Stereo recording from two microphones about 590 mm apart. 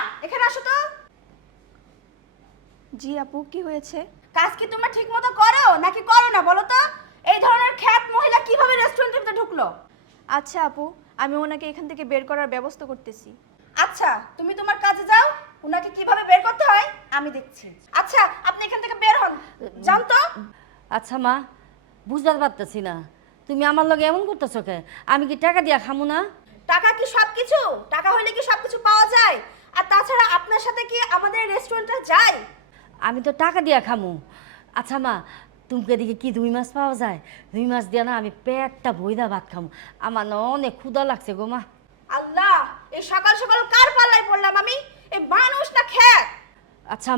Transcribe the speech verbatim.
এখানে আসো তো। জি আপু, কি হয়েছে? কাজ কি তোমরা ঠিকমতো করো নাকি করো না বলো তো? এই ধরনের খ্যাত মহিলা কিভাবে রেস্টুরেন্টের ভিতরে ঢুকলো? আচ্ছা আপু, আমি ওনাকে এখান থেকে বের করার ব্যবস্থা করতেছি। আচ্ছা, তুমি তোমার কাজে যাও, ওনাকে কিভাবে বের করতে হয় আমি দেখছি। আচ্ছা, আপনি এখান থেকে বের হন, যান তো। আচ্ছা মা, বুঝতে পারতেছি না, তুমি আমার লগে এমন করতেছো কে? আমি কি টাকা দিয়া খামু না? টাকা কি সবকিছু? টাকা হলে কি সবকিছু পাওয়া যায়? আর তাছাড়া আপনার সাথে কি আমাদের রেস্টুরেন্টে যায়? আমি তো টাকা দিয়া খামু। আচ্ছা মা, তুমি এদিকে কি দুই মাস পাওয়া যায়? দুই মাস দিয়া না আমি পেটটা ভইরা ভাত খামু। আমার না অনেক ক্ষুধা লাগছে গো মা। আল্লাহ, এই সকাল সকাল কার পাল্লায় পড়লাম আমি? এই মানুষ না খ্যাত? আচ্ছা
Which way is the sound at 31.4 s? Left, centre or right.
Left.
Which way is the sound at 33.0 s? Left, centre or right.
Right.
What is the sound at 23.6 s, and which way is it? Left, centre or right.
A woman's voice, right.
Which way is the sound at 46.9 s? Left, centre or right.
Right.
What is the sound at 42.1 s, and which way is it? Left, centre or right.
A woman's voice, left.